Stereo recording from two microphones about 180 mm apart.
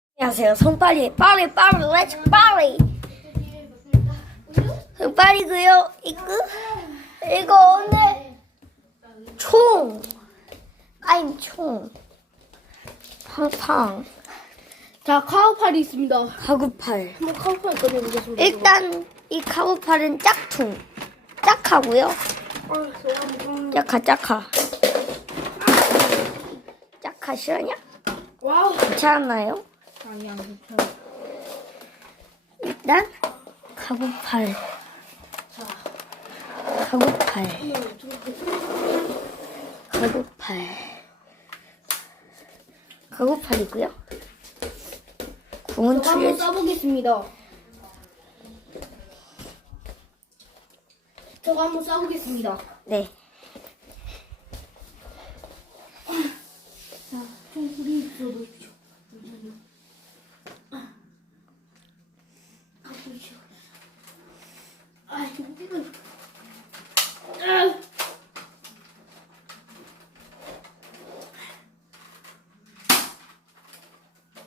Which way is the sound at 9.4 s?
15° right (ahead or behind).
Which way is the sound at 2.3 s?
5° left (ahead or behind).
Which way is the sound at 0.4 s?
Centre (ahead or behind).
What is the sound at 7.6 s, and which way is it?
Speech, 25° right (ahead or behind).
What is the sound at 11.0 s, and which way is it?
A woman's voice, 5° right (ahead or behind).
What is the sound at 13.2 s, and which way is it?
A child's voice, 5° right (ahead or behind).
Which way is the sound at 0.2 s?
15° right (ahead or behind).